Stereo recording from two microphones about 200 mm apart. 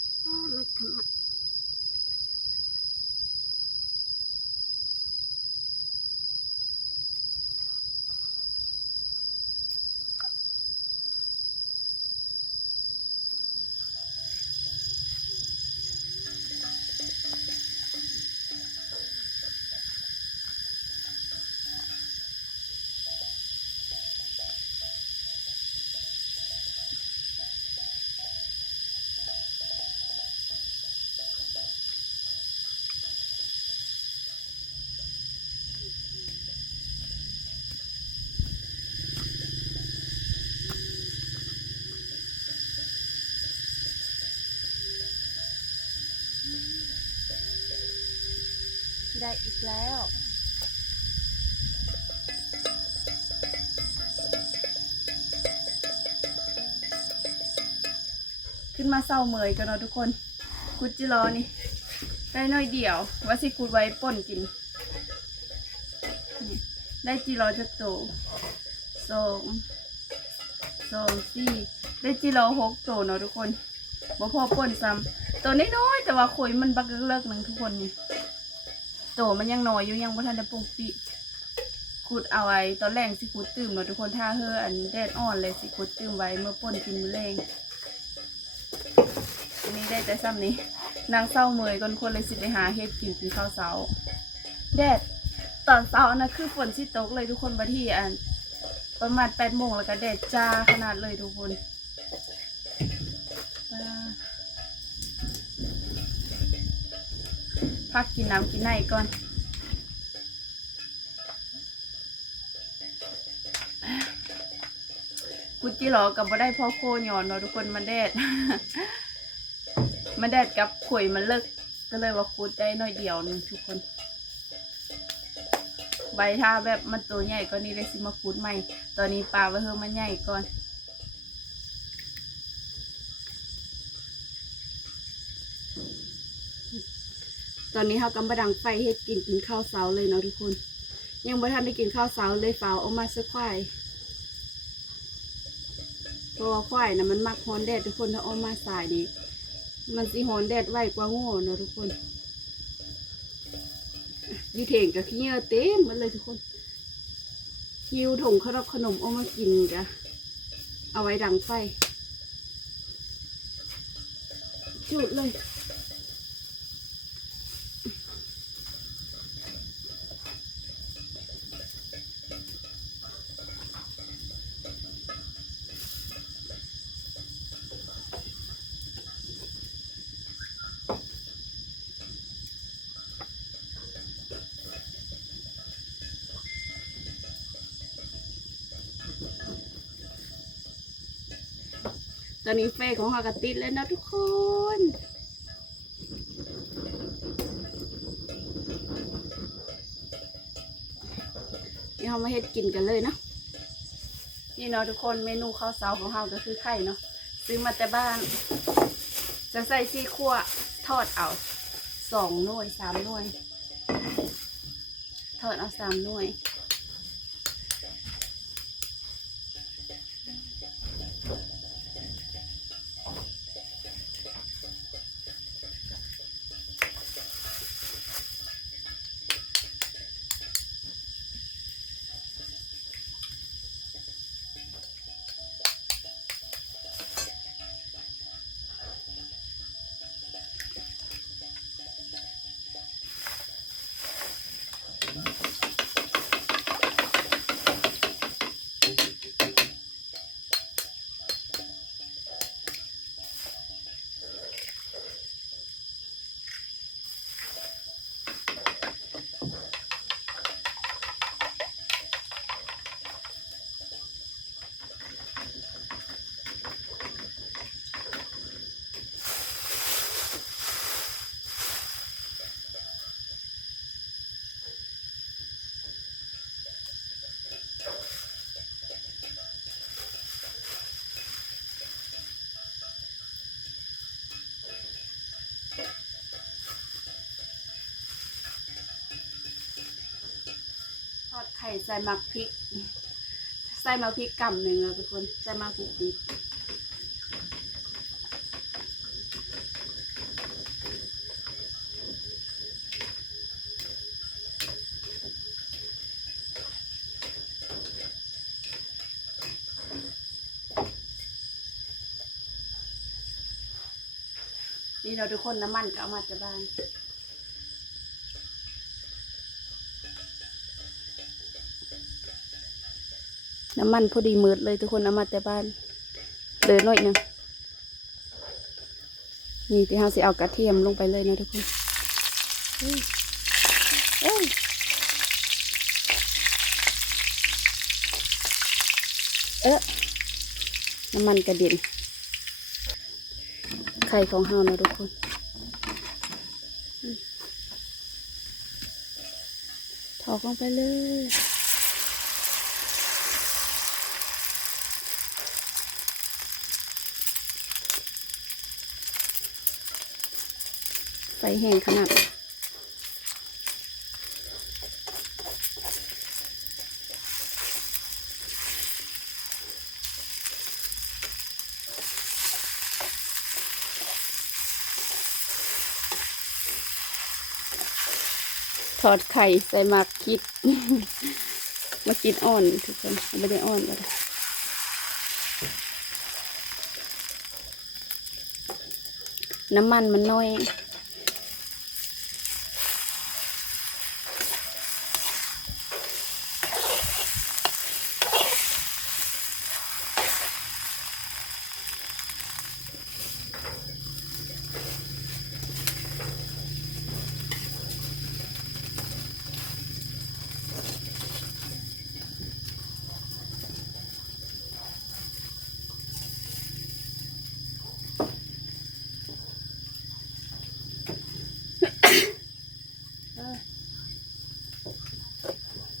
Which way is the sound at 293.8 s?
Centre (ahead or behind).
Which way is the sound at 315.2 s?
5° right (ahead or behind).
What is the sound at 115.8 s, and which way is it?
Speech, 5° right (ahead or behind).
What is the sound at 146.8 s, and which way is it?
Speech, 5° left (ahead or behind).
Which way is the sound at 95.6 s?
5° right (ahead or behind).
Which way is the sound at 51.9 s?
55° left (ahead or behind).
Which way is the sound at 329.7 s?
15° left (ahead or behind).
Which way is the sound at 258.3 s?
Centre (ahead or behind).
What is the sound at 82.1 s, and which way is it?
Speech, 10° right (ahead or behind).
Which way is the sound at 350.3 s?
20° left (ahead or behind).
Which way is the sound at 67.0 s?
5° right (ahead or behind).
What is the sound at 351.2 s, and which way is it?
Hoot, 10° right (ahead or behind).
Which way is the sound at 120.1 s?
5° right (ahead or behind).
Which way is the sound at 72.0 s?
10° right (ahead or behind).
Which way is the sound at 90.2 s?
5° right (ahead or behind).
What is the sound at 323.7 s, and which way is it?
Speech, 10° left (ahead or behind).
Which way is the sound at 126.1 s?
5° right (ahead or behind).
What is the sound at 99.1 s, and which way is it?
Speech, 5° right (ahead or behind).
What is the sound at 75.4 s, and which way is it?
Speech, 5° right (ahead or behind).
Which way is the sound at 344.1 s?
20° left (ahead or behind).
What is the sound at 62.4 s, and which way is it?
Speech, 10° right (ahead or behind).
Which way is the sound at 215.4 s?
Centre (ahead or behind).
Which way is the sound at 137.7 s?
5° left (ahead or behind).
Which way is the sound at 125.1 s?
5° left (ahead or behind).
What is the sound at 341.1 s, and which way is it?
Frying, 35° left (ahead or behind).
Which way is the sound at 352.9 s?
15° right (ahead or behind).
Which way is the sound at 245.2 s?
Centre (ahead or behind).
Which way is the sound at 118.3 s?
5° right (ahead or behind).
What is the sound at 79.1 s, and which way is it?
Speech, 10° right (ahead or behind).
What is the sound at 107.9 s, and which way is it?
Speech, 5° right (ahead or behind).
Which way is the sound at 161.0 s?
5° left (ahead or behind).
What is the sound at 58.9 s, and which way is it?
Speech, 10° right (ahead or behind).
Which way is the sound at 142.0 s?
5° left (ahead or behind).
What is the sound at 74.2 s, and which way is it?
Cricket, 5° right (ahead or behind).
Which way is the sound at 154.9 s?
Centre (ahead or behind).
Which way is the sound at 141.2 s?
5° left (ahead or behind).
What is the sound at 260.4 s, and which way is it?
Music, centre (ahead or behind).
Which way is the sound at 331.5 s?
Centre (ahead or behind).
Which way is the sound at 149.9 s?
Centre (ahead or behind).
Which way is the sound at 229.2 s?
Centre (ahead or behind).